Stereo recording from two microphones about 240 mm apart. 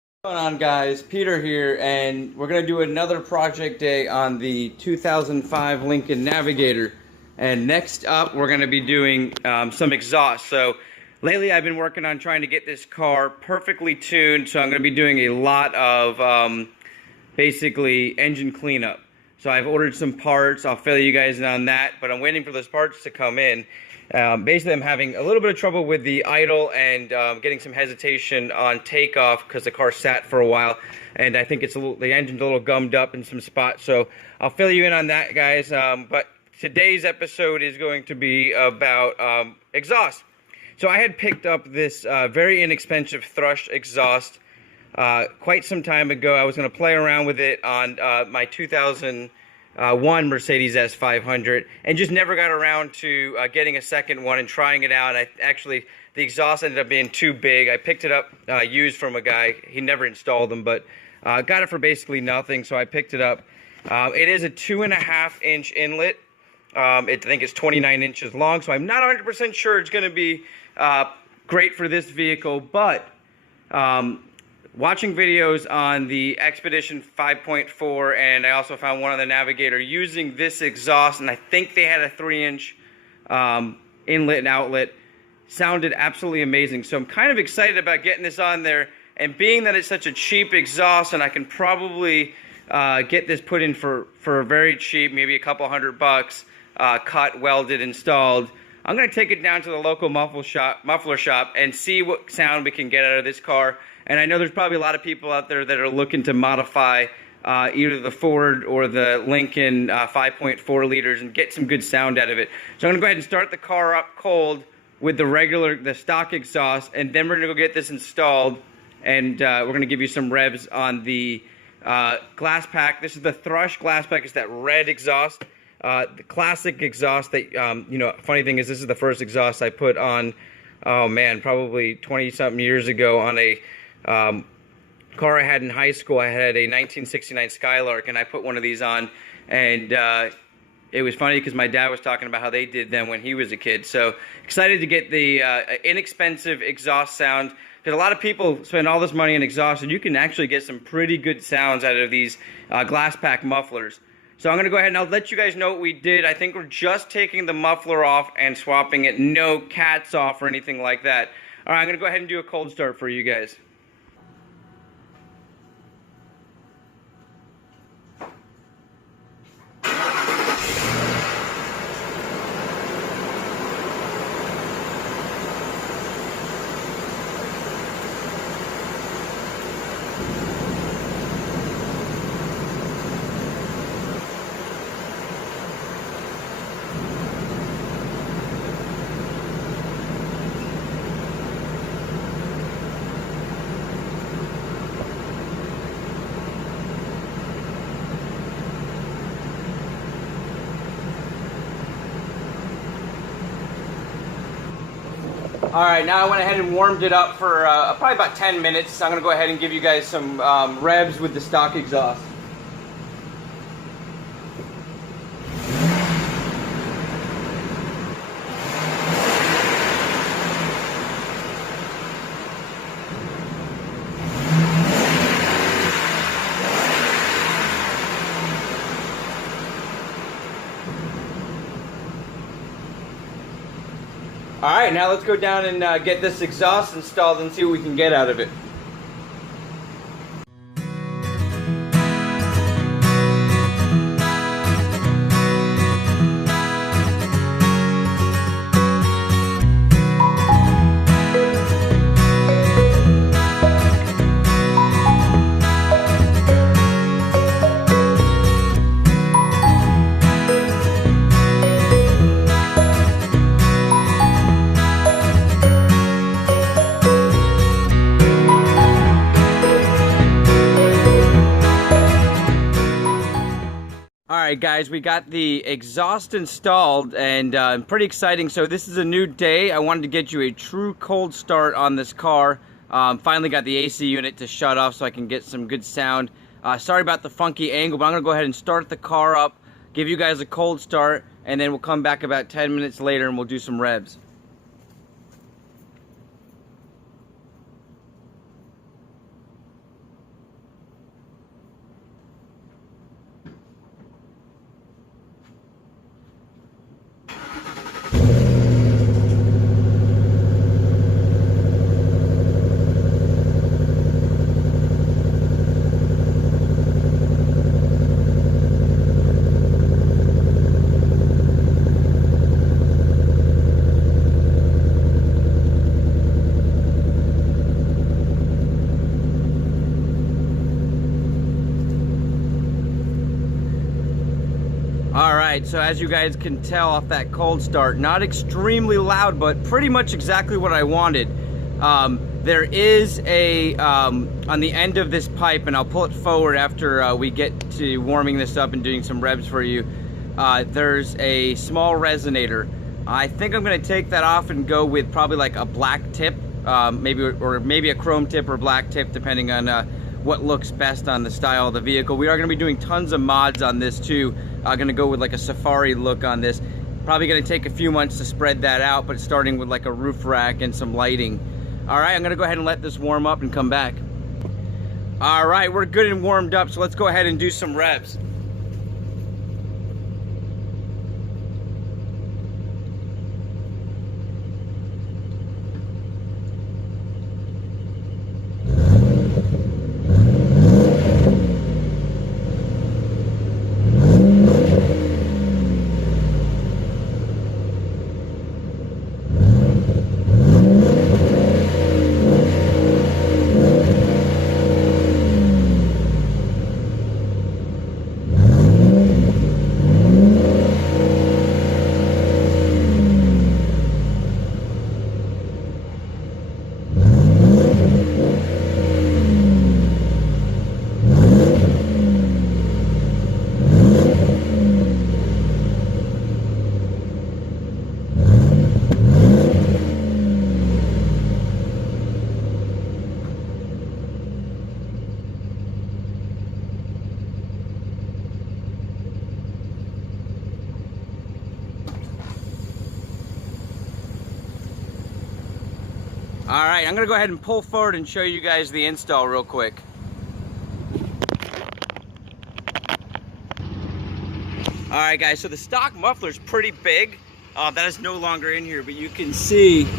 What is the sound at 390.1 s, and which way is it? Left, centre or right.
Vehicle, left.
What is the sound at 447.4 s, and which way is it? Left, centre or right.
Speech, left.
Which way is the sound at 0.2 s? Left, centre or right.
Centre.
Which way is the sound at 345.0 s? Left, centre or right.
Centre.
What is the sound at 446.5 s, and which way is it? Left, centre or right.
Speech, centre.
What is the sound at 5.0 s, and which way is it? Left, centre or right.
A man's voice, centre.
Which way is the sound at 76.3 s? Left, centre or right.
Left.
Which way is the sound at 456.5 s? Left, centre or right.
Left.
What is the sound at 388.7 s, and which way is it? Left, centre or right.
Vehicle, left.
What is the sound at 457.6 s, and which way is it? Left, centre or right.
A man's voice, centre.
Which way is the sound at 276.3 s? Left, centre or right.
Centre.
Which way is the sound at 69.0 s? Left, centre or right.
Left.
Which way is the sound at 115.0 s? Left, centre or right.
Left.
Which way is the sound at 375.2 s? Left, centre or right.
Centre.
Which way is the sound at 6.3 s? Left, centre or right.
Left.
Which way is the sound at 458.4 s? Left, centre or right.
Left.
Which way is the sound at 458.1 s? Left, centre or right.
Left.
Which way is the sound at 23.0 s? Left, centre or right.
Left.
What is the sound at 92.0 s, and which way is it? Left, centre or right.
Speech, left.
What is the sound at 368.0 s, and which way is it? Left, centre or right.
Speech, centre.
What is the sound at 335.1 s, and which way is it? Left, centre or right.
Speech, centre.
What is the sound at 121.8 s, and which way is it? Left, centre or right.
A man's voice, left.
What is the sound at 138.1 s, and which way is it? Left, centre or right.
Speech, left.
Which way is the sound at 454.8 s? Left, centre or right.
Left.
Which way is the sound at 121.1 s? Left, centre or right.
Centre.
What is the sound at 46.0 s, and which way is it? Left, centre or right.
Speech, left.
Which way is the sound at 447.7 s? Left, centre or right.
Centre.